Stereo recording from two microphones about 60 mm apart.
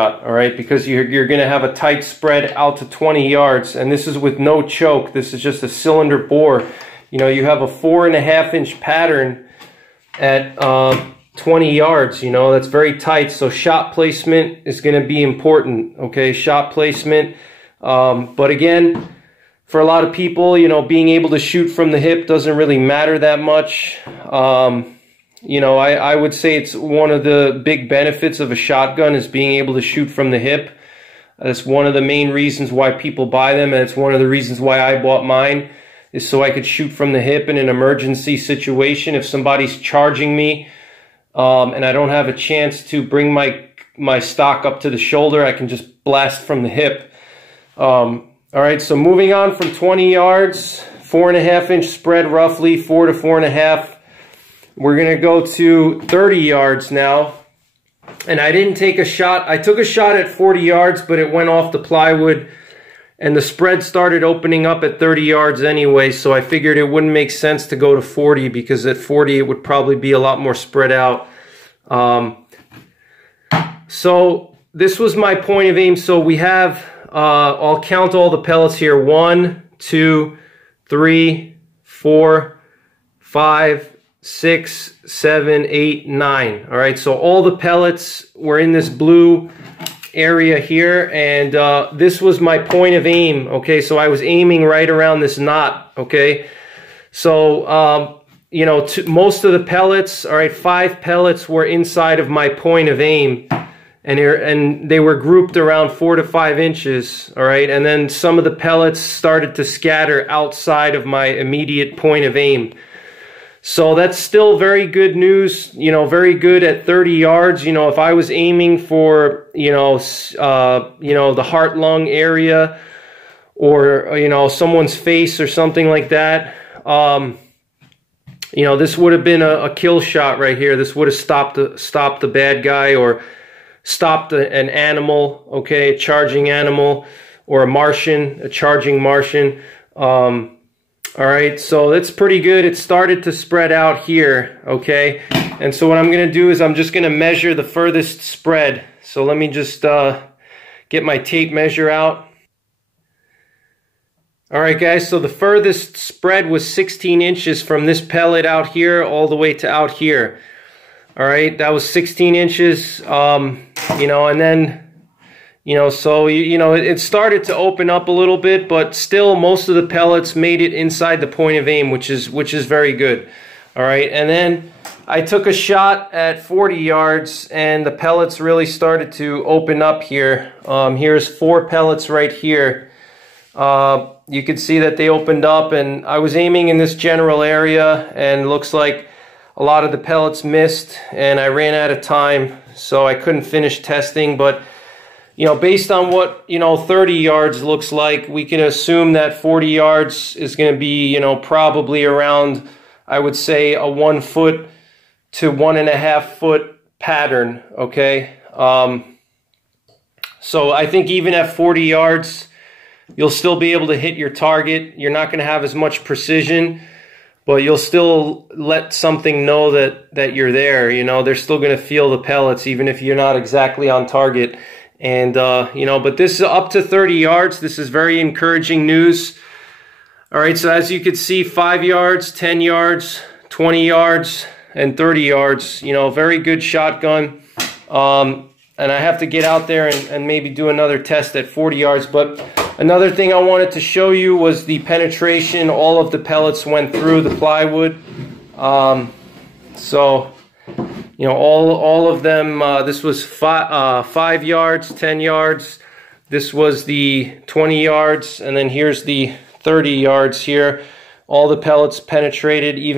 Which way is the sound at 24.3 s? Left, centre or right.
Right.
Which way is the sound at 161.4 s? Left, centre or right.
Centre.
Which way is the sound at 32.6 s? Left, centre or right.
Right.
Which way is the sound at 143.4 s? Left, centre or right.
Right.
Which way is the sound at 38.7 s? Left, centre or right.
Centre.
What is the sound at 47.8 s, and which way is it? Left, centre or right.
Speech, right.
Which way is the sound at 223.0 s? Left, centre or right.
Left.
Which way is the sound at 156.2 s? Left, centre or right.
Centre.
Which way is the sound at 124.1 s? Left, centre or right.
Right.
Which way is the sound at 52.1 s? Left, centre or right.
Right.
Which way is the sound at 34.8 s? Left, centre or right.
Right.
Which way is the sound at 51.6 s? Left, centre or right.
Right.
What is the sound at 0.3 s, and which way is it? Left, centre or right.
Speech, right.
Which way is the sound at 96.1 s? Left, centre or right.
Centre.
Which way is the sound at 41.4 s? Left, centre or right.
Right.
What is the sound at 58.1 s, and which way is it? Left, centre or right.
Speech, right.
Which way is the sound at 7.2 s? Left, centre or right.
Right.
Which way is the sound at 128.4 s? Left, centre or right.
Centre.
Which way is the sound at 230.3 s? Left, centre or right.
Centre.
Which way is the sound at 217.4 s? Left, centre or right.
Left.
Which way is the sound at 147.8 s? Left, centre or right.
Left.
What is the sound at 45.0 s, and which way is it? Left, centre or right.
Speech, right.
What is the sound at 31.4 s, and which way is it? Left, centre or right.
Speech, centre.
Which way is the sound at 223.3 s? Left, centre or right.
Left.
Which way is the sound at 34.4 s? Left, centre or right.
Right.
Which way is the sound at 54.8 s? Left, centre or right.
Right.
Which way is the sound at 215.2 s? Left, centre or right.
Left.